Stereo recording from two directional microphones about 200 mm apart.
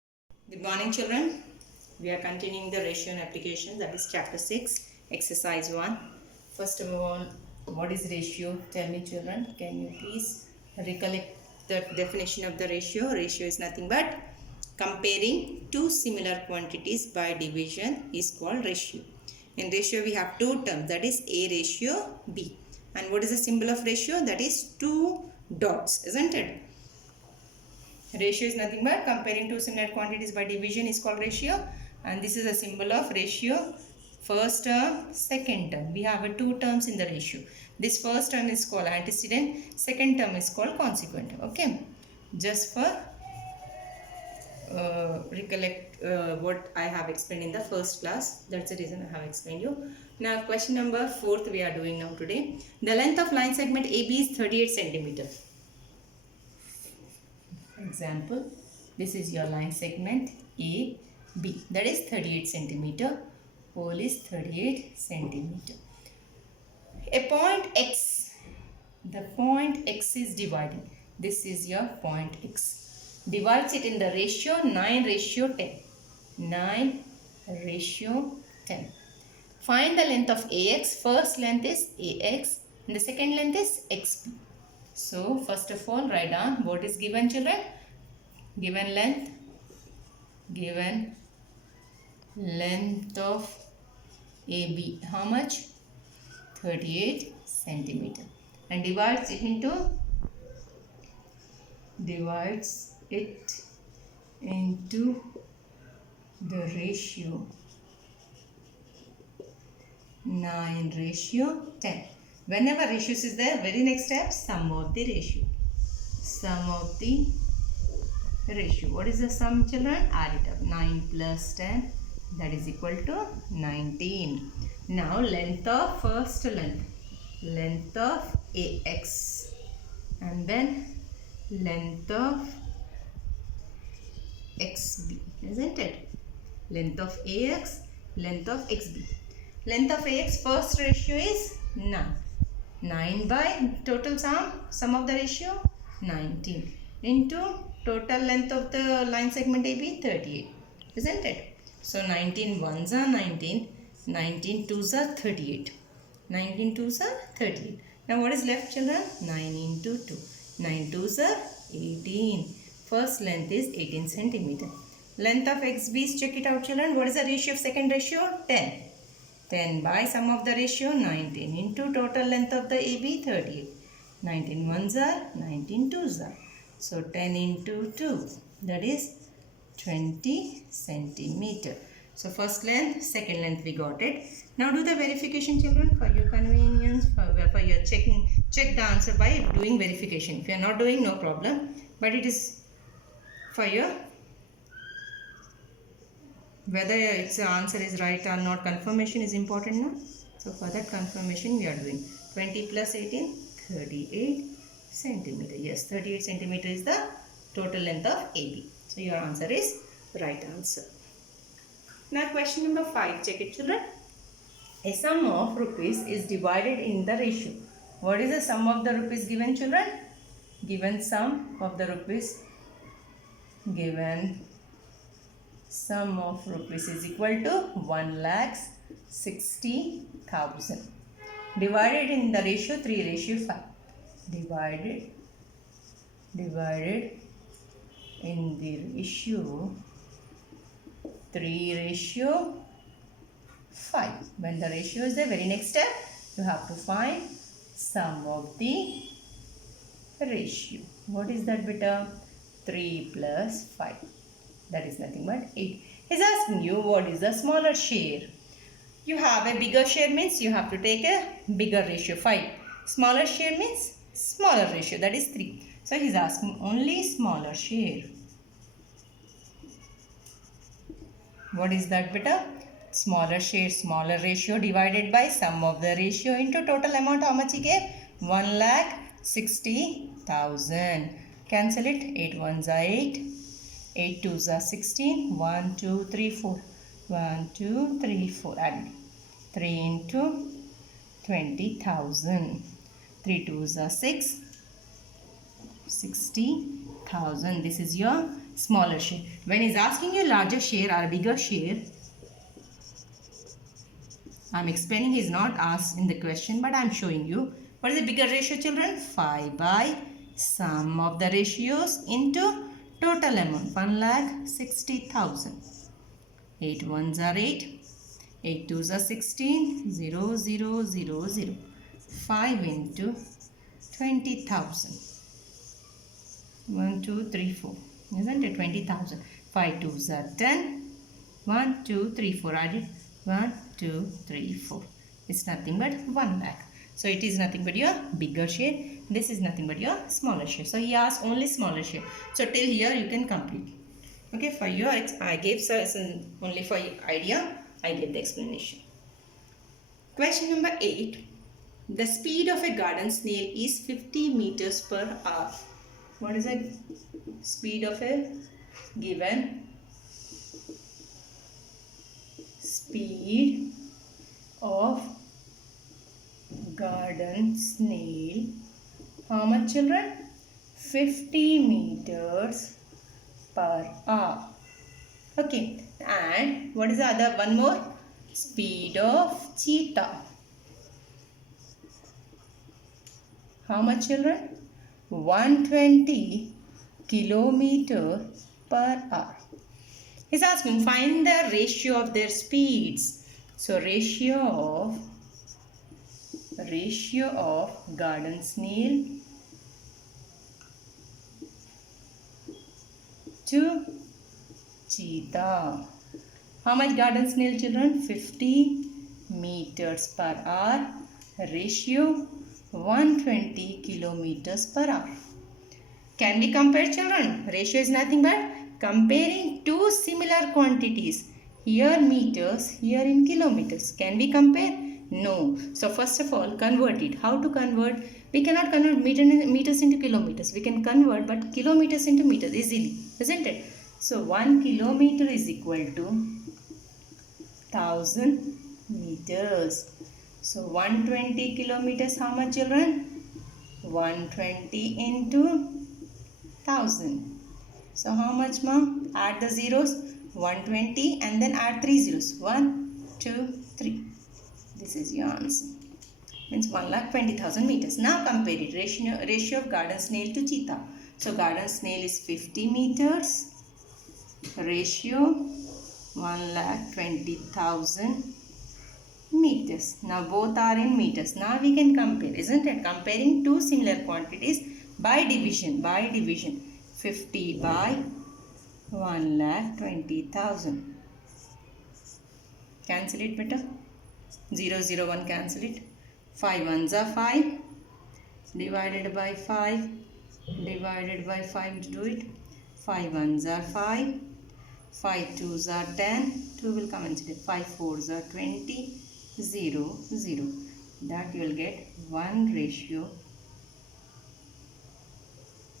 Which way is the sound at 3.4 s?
70° right (ahead or behind).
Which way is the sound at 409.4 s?
55° right (ahead or behind).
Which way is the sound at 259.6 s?
60° right (ahead or behind).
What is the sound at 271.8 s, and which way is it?
A woman's voice, 60° right (ahead or behind).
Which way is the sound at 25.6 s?
50° right (ahead or behind).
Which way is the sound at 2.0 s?
55° right (ahead or behind).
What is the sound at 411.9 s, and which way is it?
A woman's voice, 50° right (ahead or behind).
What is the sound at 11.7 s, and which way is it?
A woman's voice, 65° right (ahead or behind).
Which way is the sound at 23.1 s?
50° right (ahead or behind).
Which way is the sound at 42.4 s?
60° right (ahead or behind).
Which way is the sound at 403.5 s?
55° right (ahead or behind).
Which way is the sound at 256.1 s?
60° right (ahead or behind).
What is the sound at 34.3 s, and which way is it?
A woman's voice, 65° right (ahead or behind).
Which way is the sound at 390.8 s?
65° right (ahead or behind).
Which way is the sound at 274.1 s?
60° right (ahead or behind).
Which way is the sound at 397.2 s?
55° right (ahead or behind).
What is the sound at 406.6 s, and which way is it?
A woman's voice, 55° right (ahead or behind).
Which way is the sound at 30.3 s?
60° right (ahead or behind).